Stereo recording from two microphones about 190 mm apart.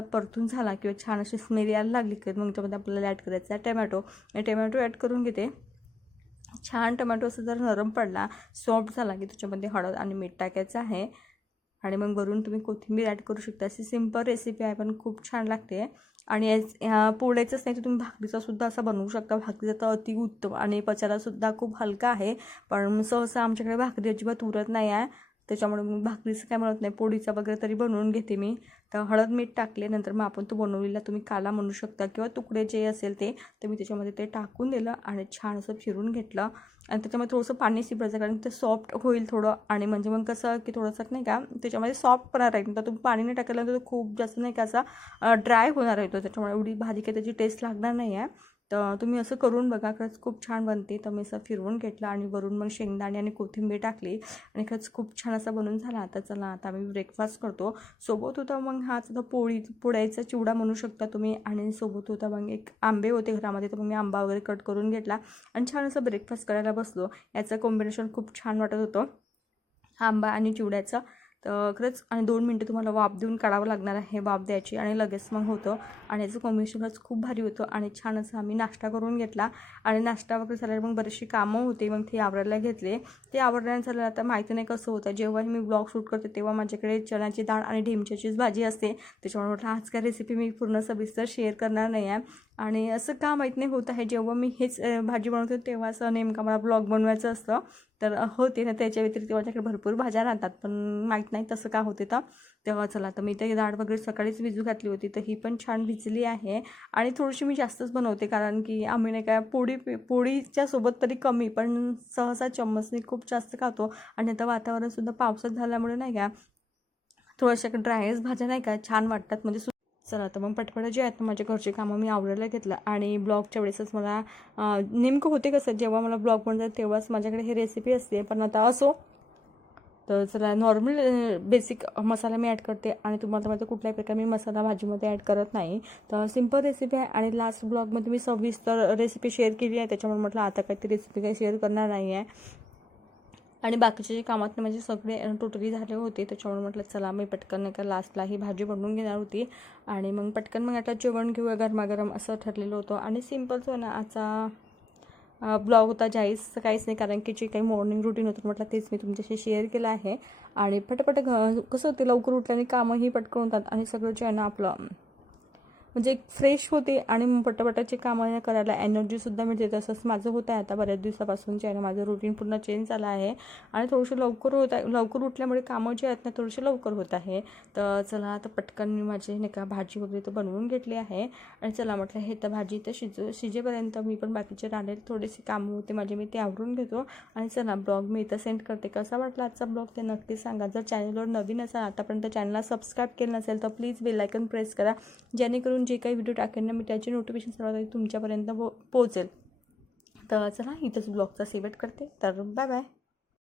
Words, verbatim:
परतून झाला किंवा छान अशी स्मेल यायला लागली की मग त्यामध्ये आपल्याला ॲड करायचा आहे टमॅटो. टमॅटो ॲड करून घेते. छान टमॅटो असं जर नरम पडला सॉफ्ट झाला की त्याच्यामध्ये हळद आणि मीठ टाकायचं आहे आणि मग वरून तुम्ही कोथिंबीर ॲड करू शकता. अशी सिंपल रेसिपी आहे पण खूप छान लागते. आणि ह्या पोळ्याचंच नाही तर तुम्ही भाकरीचासुद्धा असा बनवू शकता. भाकरीचा तर अति उत्तम आणि पचायलासुद्धा खूप हलका आहे. पण सहसा आमच्याकडे भाकरी अजिबात उरत नाही आहे त्याच्यामुळे मग भाकरीचं काय म्हणत नाही पोळीचा वगैरे तरी बनवून घेते मी. तर हळद मीठ टाकले नंतर मग आपण तो बनवलेला तुम्ही काला म्हणू शकता किंवा तुकडे जे असेल ते तर मी त्याच्यामध्ये ते टाकून दिलं आणि छान असं फिरून घेतलं आणि त्याच्यामध्ये थोडंसं पाणी शिपडायचं कारण ते सॉफ्ट होईल थोडं. आणि म्हणजे मग कसं की थोडंसं नाही का त्याच्यामध्ये सॉफ्टपणा राहील. तर तुम्ही पाणी नाही टाकल्यानंतर तो खूप जास्त नाही का असा ड्राय होणार आहे तो त्याच्यामुळे एवढी भाजी काही त्याची टेस्ट लागणार नाही आहे. तर तुम्ही असं करून बघा खरंच खूप छान बनते. तर मी असं फिरवून घेतलं आणि वरून मग शेंगदाणे आणि कोथिंबीर टाकली आणि खरंच खूप छान असा बनून झाला. आता चला आता आम्ही ब्रेकफास्ट करतो. सोबत होता मग हाच होता पोळी पोळ्याचा चिवडा म्हणू शकता तुम्ही आणि सोबत होता मग एक आंबे होते घरामध्ये तर मग मी आंबा वगैरे कट करून घेतला आणि छान असं ब्रेकफास्ट करायला बसलो. याचं कॉम्बिनेशन खूप छान वाटत होतं आंबा आणि चिवड्याचं. तर खरंच आणि दोन मिनटं तुम्हाला वाफ देऊन काढावं लागणार आहे वाफ द्यायची आणि लगेच मग होतं आणि याचं कॉम्बिनेशन खरंच खूप भारी होतं. आणि छान असं आम्ही नाश्ता करून घेतला आणि नाश्ता वगैरे झाल्यावर मग बरीचशी कामं होते मग ते आवरायला घेतले. ते आवरल्यानं झालं आता माहिती नाही कसं होतं जेव्हाही मी ब्लॉग शूट करते तेव्हा माझ्याकडे चण्याची डाळ आणि ढेमच्याचीच भाजी असते त्याच्यामुळे म्हटलं आज काय रेसिपी मी पूर्ण सविस्तर शेअर करणार नाही आहे. आणि असं का माहीत नाही होत आहे जेव्हा मी हेच भाजी बनवते तेव्हा असं नेमका मला ब्लॉग बनवायचं असतं तर होते ना त्याच्या व्यतिरिक्त माझ्याकडे भरपूर भाज्या राहतात पण माहीत नाही तसं का होते तर तेव्हा चला तर मी ते डाळ वगैरे सकाळीच भिजू घातली होती तर ही पण छान भिजली आहे. आणि थोडीशी मी जास्तच बनवते कारण की आम्ही नाही काय पोळी पोळीच्या सोबत तरी कमी पण सहसा चम्मचने खूप जास्त खातो. आणि आता वातावरणसुद्धा पावसात झाल्यामुळे नाही का थोड्याशा ड्रायच भाज्या नाही का छान वाटतात. म्हणजे चला तर मग पटपट जे आहेत माझ्या घरचे कामं मी आवरायला घेतलं आणि ब्लॉगच्या वेळेसच मला नेमकं होते कसं जेव्हा मला ब्लॉग बनतात तेव्हाच माझ्याकडे हे रेसिपी असते. पण आता असो तर चला नॉर्मल बेसिक मसाला मी ॲड करते आणि तुम्हाला माहिती कुठल्याही प्रकारे मी मसाला भाजीमध्ये ॲड करत नाही. तर सिंपल रेसिपी आहे आणि लास्ट ब्लॉगमध्ये मी सविस्तर रेसिपी शेअर केली आहे त्याच्यामुळे म्हटलं आता काही ती रेसिपी काही शेअर करणार नाही आहे. आणि बाकीचे जे कामात म्हणजे सगळे टोटली झाले होते त्याच्यामुळे म्हटलं चला मी पटकन नाही का लास्टला ही भाजी बनवून घेणार होती आणि मग पटकन मग आता जेवण घेऊया गरमागरम असं ठरलेलं होतं. आणि सिम्पलच हो ना आजचा ब्लॉग होता जाईस काहीच नाही कारण की जे काही मॉर्निंग रुटीन होतं म्हटलं तेच मी तुमच्याशी शेअर केलं आहे. आणि पटपट घ कसं होते लवकर उठल्याने कामंही पटकन होतात आणि सगळं जे आहे ना आपलं म्हणजे फ्रेश होते आणि पटापटाचे कामं करायला एनर्जीसुद्धा मिळते. तसंच माझं होतं आहे आता बऱ्याच दिवसापासून जे आहे ना माझं रुटीन पूर्ण चेंज झालं आहे आणि थोडंसं लवकर होत आहे लवकर उठल्यामुळे कामं जे आहेत ना थोडेसे लवकर होत आहे. तर चला आता पटकन मी माझे नाही का भाजी वगैरे तर बनवून घेतली आहे आणि चला म्हटलं हे तर भाजी तर शिज शिजेपर्यंत मी पण बाकीचे राहिले थोडेसे कामं होते माझे मी ते आवरून घेतो. आणि चला ब्लॉग मी इथं सेंड करते. कसा वाटला आजचा ब्लॉग ते नक्की सांगा. जर चॅनलवर नवीन असाल आतापर्यंत चॅनलला सबस्क्राईब केलं नसेल तर प्लीज बेल आयकॉन प्रेस करा जेणेकरून जे काही व्हिडिओ टाकेन ना मी त्याची नोटिफिकेशन सर्वात आधी तुमच्यापर्यंत पो पोहोचेल. तर चला इथंच ब्लॉगचा शेवट करते. तर बाय बाय.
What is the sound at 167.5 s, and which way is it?
A woman's voice, 10° right (ahead or behind).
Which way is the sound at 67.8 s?
Centre (ahead or behind).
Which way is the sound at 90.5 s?
Centre (ahead or behind).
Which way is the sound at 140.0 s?
15° right (ahead or behind).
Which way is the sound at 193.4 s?
Centre (ahead or behind).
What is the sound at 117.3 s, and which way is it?
A woman's voice, centre (ahead or behind).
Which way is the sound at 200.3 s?
5° left (ahead or behind).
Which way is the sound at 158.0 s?
10° right (ahead or behind).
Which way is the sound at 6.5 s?
5° left (ahead or behind).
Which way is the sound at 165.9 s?
20° right (ahead or behind).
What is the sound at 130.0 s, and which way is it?
A woman's voice, 5° left (ahead or behind).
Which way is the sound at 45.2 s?
5° right (ahead or behind).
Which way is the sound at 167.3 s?
25° right (ahead or behind).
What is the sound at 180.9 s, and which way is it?
A woman's voice, 5° left (ahead or behind).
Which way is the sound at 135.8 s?
10° right (ahead or behind).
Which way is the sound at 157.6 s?
20° right (ahead or behind).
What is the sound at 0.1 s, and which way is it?
Speech, centre (ahead or behind).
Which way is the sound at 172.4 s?
Centre (ahead or behind).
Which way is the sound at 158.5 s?
15° right (ahead or behind).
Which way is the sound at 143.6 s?
Centre (ahead or behind).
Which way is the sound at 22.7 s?
15° right (ahead or behind).